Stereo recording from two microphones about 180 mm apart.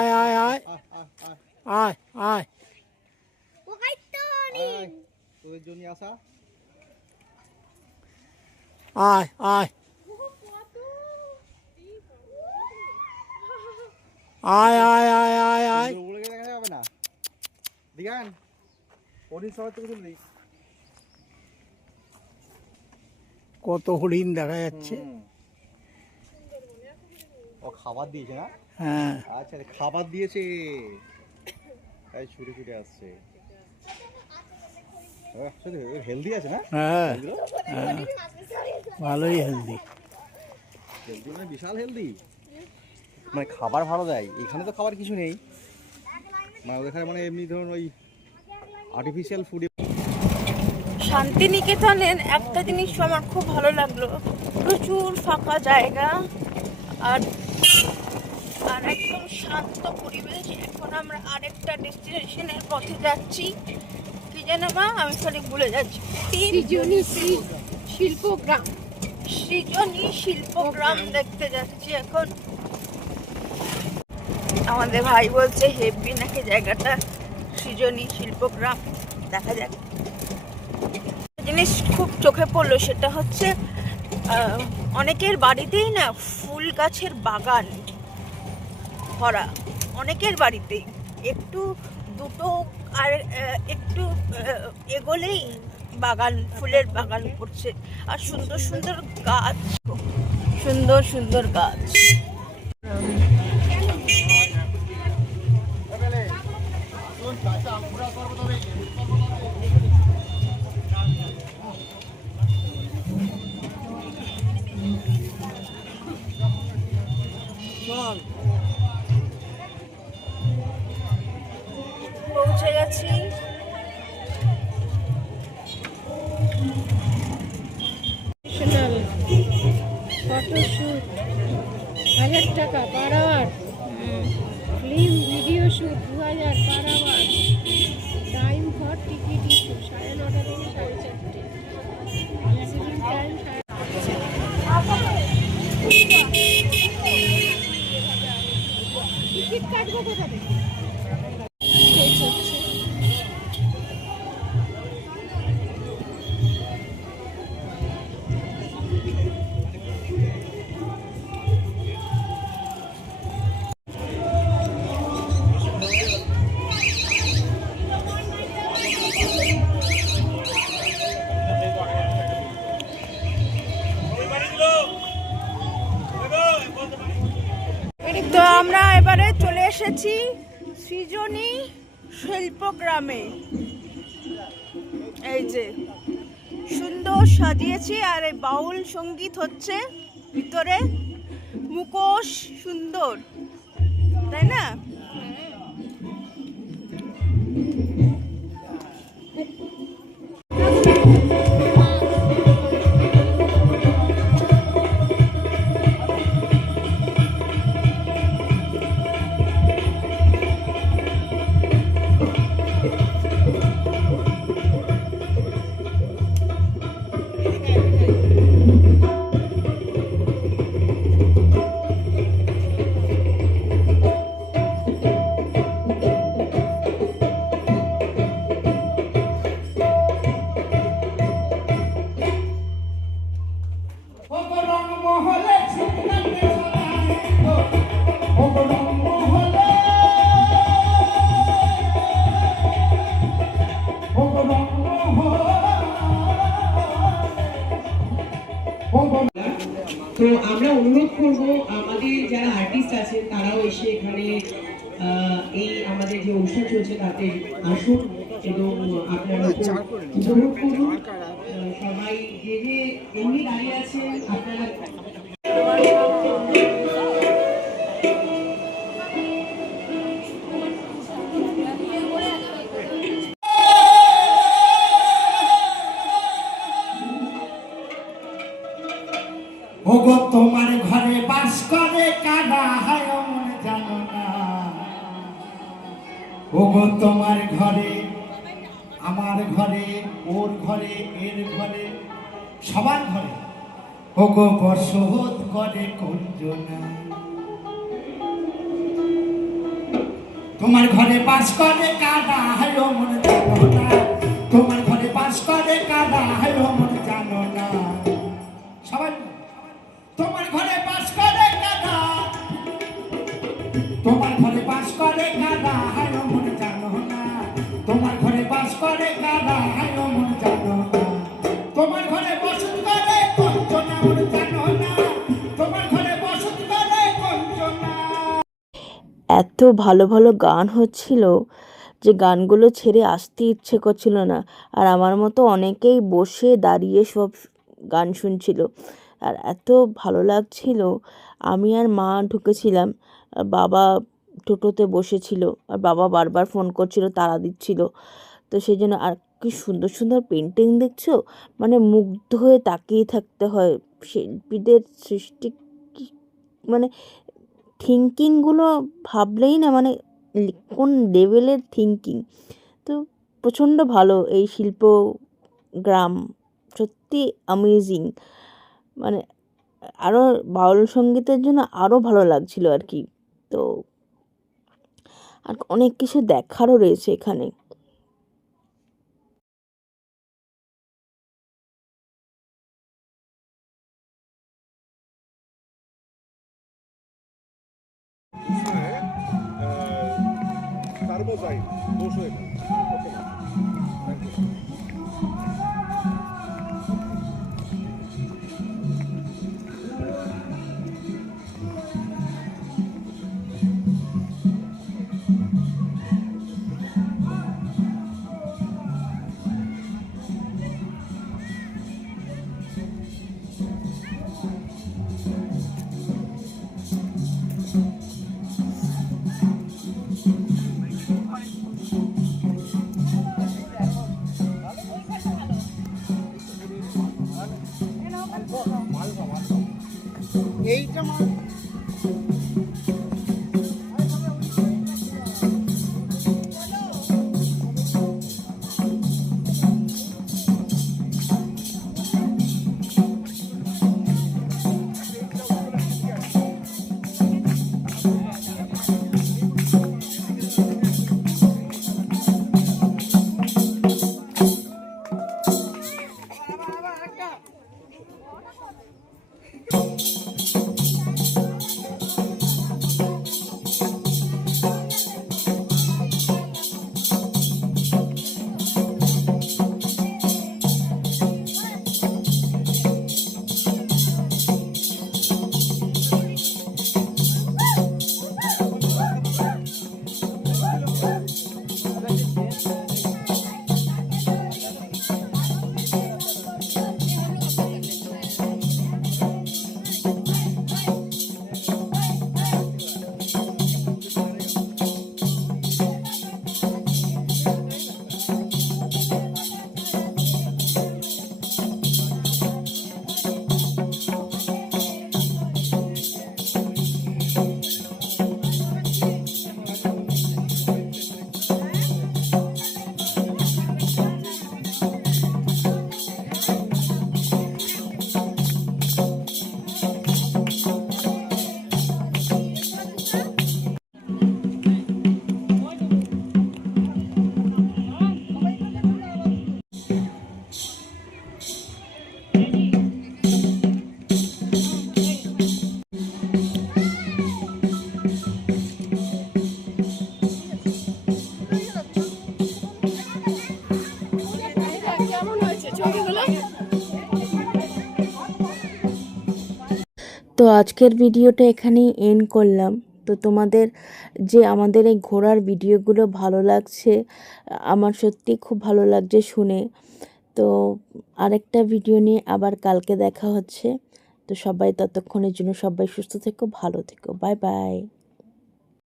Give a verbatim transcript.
Ai ai ai ai. Huwag kayo tonin. Tuyo niya sa. Ai ai. Ai ai ai ai ai. Boleh kita apa na? Digan. Odin saw tu dulu. কত হরিণ দেখা যাচ্ছে। ও খাবার দিয়েছে না? হ্যাঁ আচ্ছা খাবার দিয়েছে তাই ছুটে ছুটে আসছে। আসলে হেলদি আছে না? হ্যাঁ ভালোই হেলদি। হেলদি মানে বিশাল হেলদি, মানে খাবার ভালো দেয়। এখানে তো খাবার কিছু নেই, মানে ওখানে মানে এমনি ধরুন ওই আর্টিফিশিয়াল ফুড। শান্তিনিকেতনের একটা জিনিস আমার খুব ভালো লাগলো, প্রচুর ফাঁকা জায়গা আর আর একদম শান্ত পরিবেশ। এখন আমরা আরেকটা ডেস্টিনেশনের পথে যাচ্ছি, কি যেন মা আমি খালি ভুলে যাচ্ছি। সৃজনী শিল্পগ্রাম, সৃজনী শিল্পগ্রাম দেখতে যাচ্ছি এখন। আমাদের ভাই বলছে হেব্বি নাকি জায়গাটা, সৃজনী শিল্পগ্রাম। দেখা যাক। জিনিস খুব চোখে পড়লো, সেটা হচ্ছে অনেকের বাড়িতেই না ফুল গাছের বাগান ভরা, অনেকের বাড়িতেই। একটু দুটো আর একটু এগোলেই বাগান, ফুলের বাগান করছে। আর সুন্দর সুন্দর গাছ, সুন্দর সুন্দর গাছ। পৌঁছে গেছি। ফটোশুট হাজার টাকা per hour, film video shoot দু হাজার per hour. Time for ticket issue সাড়ে নটা থেকে সাড়ে চারটে। ভিজিটিং টাইম সাড়ে টিকিট কাটবো কোথা থেকে? তো আমরা এবারে চলে এসেছি সৃজনী শিল্পগ্রামে। এই যে সুন্দর সাজিয়েছি, আর এই বাউল সঙ্গীত হচ্ছে ভিতরে। মুখোশ সুন্দর, তাই না? তো আমরা অনুরোধ করবো আমাদের যারা আর্টিস্ট আছে তারাও এসে এখানে এই আমাদের যে অনুষ্ঠান চলছে তাতে আসুন এবং আপনারা উপভোগ করুন। সবাই যে যে এমনি দাঁড়িয়ে আছেন আপনারা ওগো তোমার ঘরে বাস করে কারা হয় মন জানো না। ওগো তোমার ঘরে আমার ঘরে, ওর ঘরে, এর ঘরে, সবার ঘরে ওগো বসত করে কুঞ্জনা। তোমার ঘরে বাস করে কারা হায়ো মন জানো না, তোমার ঘরে বাস করে কারা হায়ো মন জানো না। সবাই তোমার ঘরে বাস করে কারা, তোমার ঘরে বাস করে কারা হায়ো মন জানো না, তোমার ঘরে বাস করে কারা হায়ো মন জানো না। তোমার ঘরে বসত করে কুঞ্জনা মন জানো না, তোমার ঘরে বসত করে কুঞ্জনা। এত ভালো ভালো গান হচ্ছিল যে গানগুলো ছেড়ে আসতে ইচ্ছে করছিল না। আর আমার মতো অনেকেই বসে দাঁড়িয়ে সব গান শুনছিল, আর এত ভালো লাগছিল। আমি আর মা ঢুকেছিলাম, আর বাবা টোটোতে বসেছিল, আর বাবা বারবার ফোন করছিল, তাড়া দিচ্ছিল। তো সেই জন্য, আর কি সুন্দর সুন্দর পেন্টিং দেখছো, মানে মুগ্ধ হয়ে তাকিয়ে থাকতে হয়। শিল্পীদের সৃষ্টি মানে থিঙ্কিংগুলো ভাবলেই না, মানে কোন লেভেলের থিঙ্কিং। তো প্রচণ্ড ভালো এই শিল্পগ্রাম, সত্যি অ্যামেজিং। মানে আরও বাউল সঙ্গীতের জন্য আরও ভালো লাগছিল আর কি। তো আর অনেক কিছু দেখারও রয়েছে এখানে। এইটা মা তো আজকের ভিডিওটা এখানেই এন্ড করলাম। তো তোমাদের যে আমাদের এই ঘোরার ভিডিওগুলো ভালো লাগছে, আমার সত্যি খুব ভালো লাগছে শুনে। তো আরেকটা ভিডিও নিয়ে আবার কালকে দেখা হচ্ছে। তো সবাই ততক্ষণের জন্য সবাই সুস্থ থেকো, ভালো থেকো, বাই বাই।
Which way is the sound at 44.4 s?
35° left (ahead or behind).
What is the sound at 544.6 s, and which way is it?
Music, 25° left (ahead or behind).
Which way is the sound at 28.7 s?
5° left (ahead or behind).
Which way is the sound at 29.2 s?
45° right (ahead or behind).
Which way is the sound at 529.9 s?
70° left (ahead or behind).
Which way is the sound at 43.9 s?
25° left (ahead or behind).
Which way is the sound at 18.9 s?
20° right (ahead or behind).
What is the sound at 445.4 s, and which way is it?
Music, 5° right (ahead or behind).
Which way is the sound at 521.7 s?
Centre (ahead or behind).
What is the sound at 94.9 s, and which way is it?
Speech, 5° left (ahead or behind).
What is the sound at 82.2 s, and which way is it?
Speech, 5° left (ahead or behind).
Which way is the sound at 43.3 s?
10° right (ahead or behind).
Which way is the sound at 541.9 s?
30° right (ahead or behind).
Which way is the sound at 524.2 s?
25° left (ahead or behind).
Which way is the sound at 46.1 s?
65° left (ahead or behind).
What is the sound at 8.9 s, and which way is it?
Speech, centre (ahead or behind).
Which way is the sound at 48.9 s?
75° left (ahead or behind).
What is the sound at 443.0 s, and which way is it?
Music, centre (ahead or behind).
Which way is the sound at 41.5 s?
65° right (ahead or behind).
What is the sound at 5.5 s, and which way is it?
Speech, 60° right (ahead or behind).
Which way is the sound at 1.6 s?
10° left (ahead or behind).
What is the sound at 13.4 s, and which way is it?
Goat, 80° left.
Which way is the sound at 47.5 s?
70° left (ahead or behind).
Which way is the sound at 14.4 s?
Centre (ahead or behind).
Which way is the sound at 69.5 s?
5° right (ahead or behind).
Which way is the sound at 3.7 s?
60° right (ahead or behind).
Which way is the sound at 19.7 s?
5° left (ahead or behind).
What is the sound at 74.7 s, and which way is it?
Speech, 5° left (ahead or behind).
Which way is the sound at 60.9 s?
5° right (ahead or behind).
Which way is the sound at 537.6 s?
60° right (ahead or behind).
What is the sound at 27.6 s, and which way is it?
Speech, 30° right (ahead or behind).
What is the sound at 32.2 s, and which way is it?
Speech, 55° right (ahead or behind).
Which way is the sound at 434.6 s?
5° left (ahead or behind).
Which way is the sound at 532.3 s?
70° left (ahead or behind).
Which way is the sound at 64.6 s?
10° right (ahead or behind).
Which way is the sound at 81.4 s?
5° left (ahead or behind).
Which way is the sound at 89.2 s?
5° left (ahead or behind).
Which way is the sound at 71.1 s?
5° right (ahead or behind).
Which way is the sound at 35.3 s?
45° right (ahead or behind).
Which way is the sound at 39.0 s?
10° left (ahead or behind).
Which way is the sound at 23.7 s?
5° left (ahead or behind).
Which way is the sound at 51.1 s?
5° right (ahead or behind).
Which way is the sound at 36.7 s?
5° left (ahead or behind).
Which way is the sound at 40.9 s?
20° right (ahead or behind).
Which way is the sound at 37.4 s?
70° left (ahead or behind).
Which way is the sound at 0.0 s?
10° left (ahead or behind).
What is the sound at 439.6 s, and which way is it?
Music, 10° left (ahead or behind).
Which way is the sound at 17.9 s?
10° right (ahead or behind).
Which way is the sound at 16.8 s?
5° left (ahead or behind).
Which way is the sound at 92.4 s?
15° left (ahead or behind).